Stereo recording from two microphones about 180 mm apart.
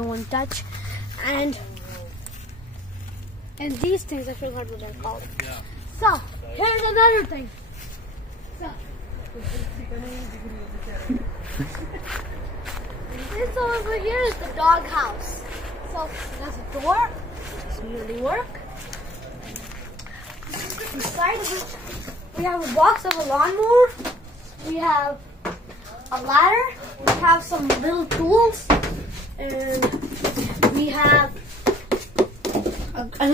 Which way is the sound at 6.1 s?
35° left (ahead or behind).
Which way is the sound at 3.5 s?
50° left (ahead or behind).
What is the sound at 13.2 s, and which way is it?
Speech, centre (ahead or behind).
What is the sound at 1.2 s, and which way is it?
Speech, 30° left (ahead or behind).